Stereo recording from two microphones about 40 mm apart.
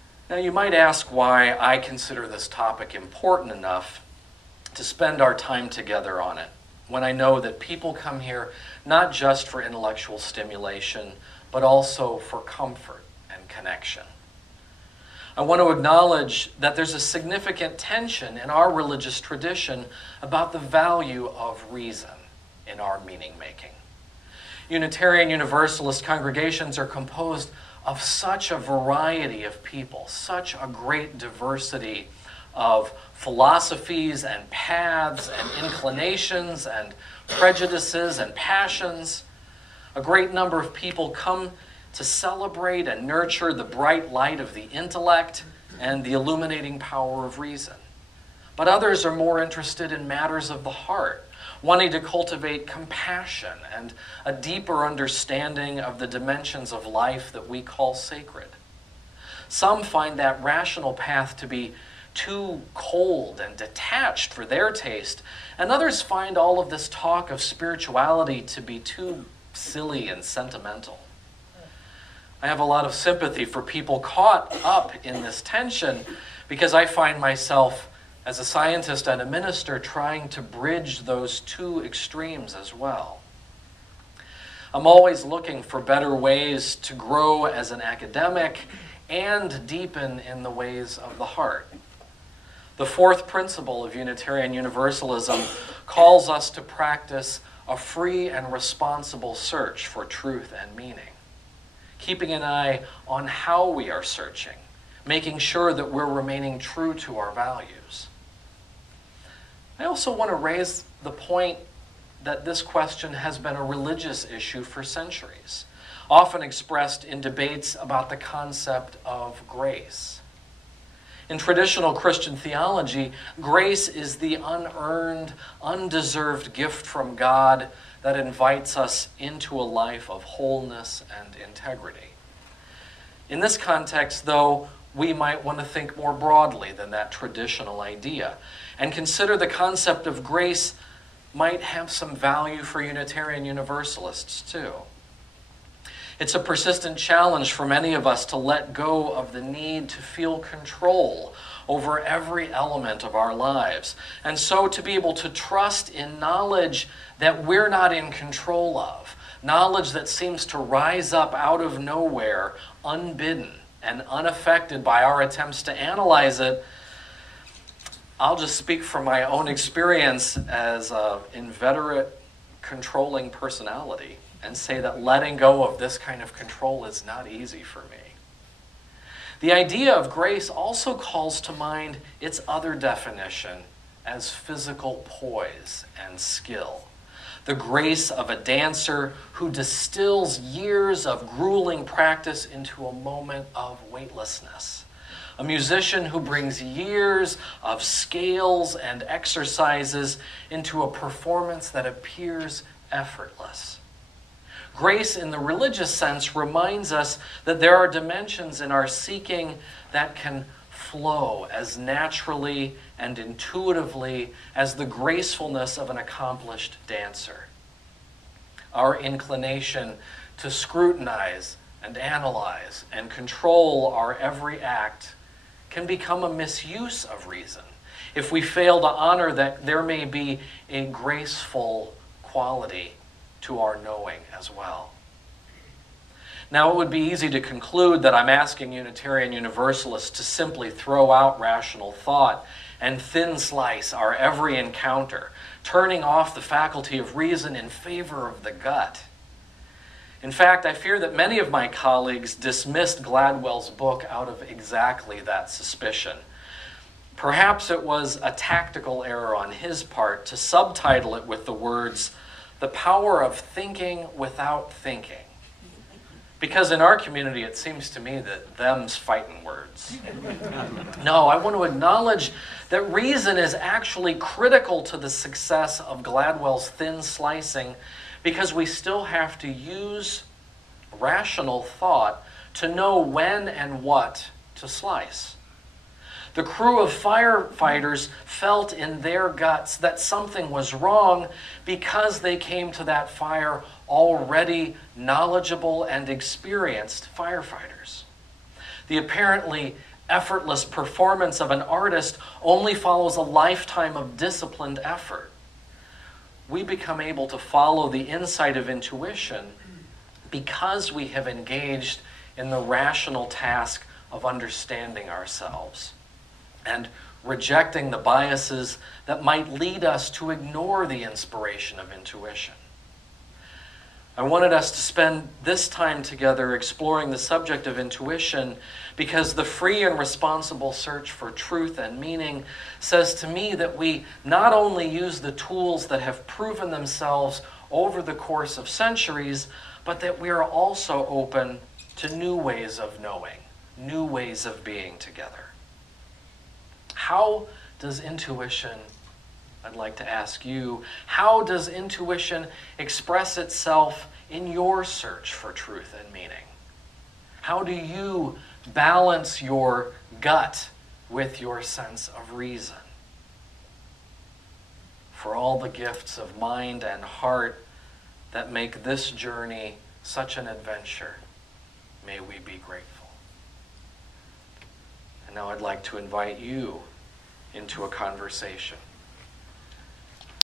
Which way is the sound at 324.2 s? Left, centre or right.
Centre.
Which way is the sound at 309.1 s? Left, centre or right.
Centre.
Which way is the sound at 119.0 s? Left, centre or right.
Centre.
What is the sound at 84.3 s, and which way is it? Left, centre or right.
Speech, centre.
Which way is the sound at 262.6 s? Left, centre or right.
Centre.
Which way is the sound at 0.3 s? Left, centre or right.
Centre.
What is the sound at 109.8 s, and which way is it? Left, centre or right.
Speech, centre.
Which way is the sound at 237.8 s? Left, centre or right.
Centre.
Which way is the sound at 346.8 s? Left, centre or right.
Centre.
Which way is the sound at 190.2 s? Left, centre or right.
Centre.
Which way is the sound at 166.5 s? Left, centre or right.
Centre.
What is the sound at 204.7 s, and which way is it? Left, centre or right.
Speech, centre.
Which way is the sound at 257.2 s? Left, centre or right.
Centre.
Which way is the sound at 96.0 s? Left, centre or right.
Centre.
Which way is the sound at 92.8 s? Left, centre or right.
Centre.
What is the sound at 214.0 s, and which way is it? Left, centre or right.
Speech, centre.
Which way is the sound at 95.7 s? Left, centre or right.
Centre.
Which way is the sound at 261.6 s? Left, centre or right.
Centre.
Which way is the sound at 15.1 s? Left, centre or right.
Centre.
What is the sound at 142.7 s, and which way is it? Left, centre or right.
Speech, centre.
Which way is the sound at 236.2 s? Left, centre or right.
Centre.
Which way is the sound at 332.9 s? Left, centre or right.
Centre.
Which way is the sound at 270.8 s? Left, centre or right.
Centre.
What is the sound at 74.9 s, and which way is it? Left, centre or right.
Speech, centre.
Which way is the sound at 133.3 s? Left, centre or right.
Centre.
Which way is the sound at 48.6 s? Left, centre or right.
Centre.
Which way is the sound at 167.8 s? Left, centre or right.
Centre.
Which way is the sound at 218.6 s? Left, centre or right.
Centre.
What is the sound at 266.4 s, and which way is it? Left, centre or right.
A man's voice, centre.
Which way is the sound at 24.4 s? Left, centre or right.
Centre.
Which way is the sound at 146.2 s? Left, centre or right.
Centre.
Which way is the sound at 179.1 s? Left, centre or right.
Centre.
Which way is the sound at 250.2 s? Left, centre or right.
Centre.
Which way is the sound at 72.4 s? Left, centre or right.
Centre.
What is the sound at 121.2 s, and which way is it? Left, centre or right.
Speech, centre.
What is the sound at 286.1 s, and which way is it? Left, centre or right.
Speech, centre.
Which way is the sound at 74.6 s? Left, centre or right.
Right.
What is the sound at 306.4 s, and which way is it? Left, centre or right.
Speech, centre.